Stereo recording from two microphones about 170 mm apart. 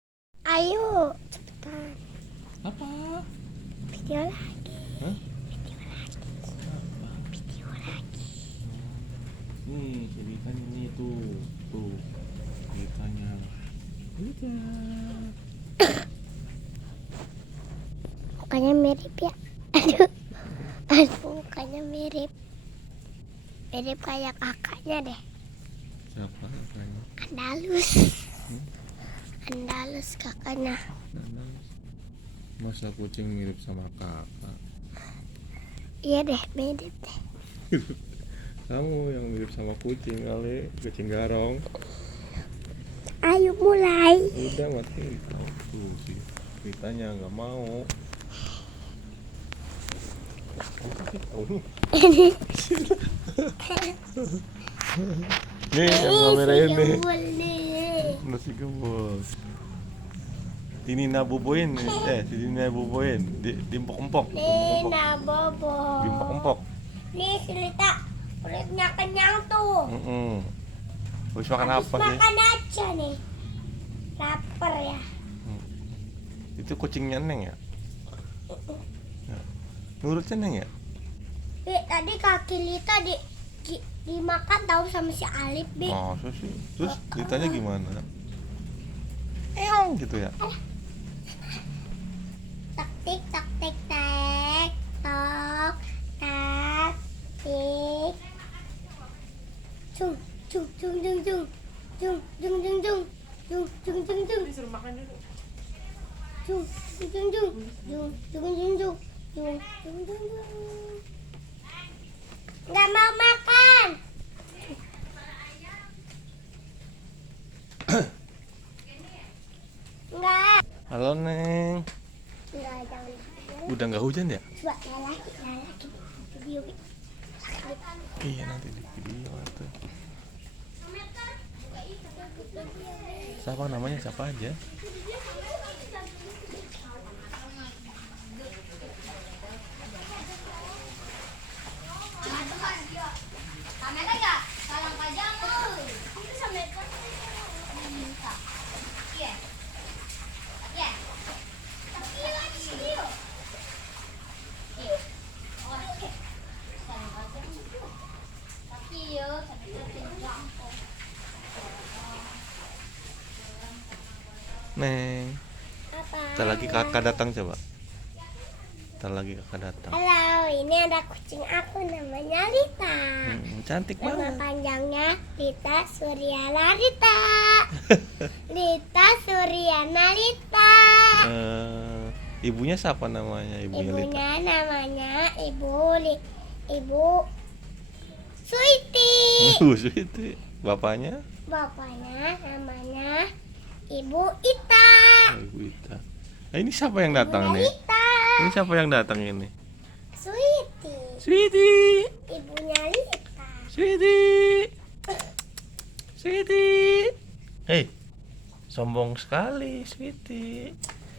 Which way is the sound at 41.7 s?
30° right (ahead or behind).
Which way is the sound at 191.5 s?
35° left (ahead or behind).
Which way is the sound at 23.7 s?
10° right (ahead or behind).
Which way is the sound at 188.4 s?
35° left (ahead or behind).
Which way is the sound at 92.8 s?
25° left (ahead or behind).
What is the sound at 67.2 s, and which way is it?
Child singing, 30° left (ahead or behind).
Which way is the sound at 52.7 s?
45° right (ahead or behind).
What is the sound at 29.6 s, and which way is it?
A child's voice, 5° right (ahead or behind).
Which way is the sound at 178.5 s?
35° left (ahead or behind).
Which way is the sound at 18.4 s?
15° right (ahead or behind).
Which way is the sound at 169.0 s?
5° right (ahead or behind).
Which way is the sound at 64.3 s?
35° left (ahead or behind).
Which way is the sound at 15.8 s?
5° right (ahead or behind).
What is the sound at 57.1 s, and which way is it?
Child singing, 35° left (ahead or behind).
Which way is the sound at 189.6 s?
5° right (ahead or behind).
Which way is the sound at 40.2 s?
50° left (ahead or behind).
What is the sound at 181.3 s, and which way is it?
Babbling, 5° right (ahead or behind).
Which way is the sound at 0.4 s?
20° right (ahead or behind).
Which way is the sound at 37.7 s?
90° left.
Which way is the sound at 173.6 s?
Centre (ahead or behind).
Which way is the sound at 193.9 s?
35° left (ahead or behind).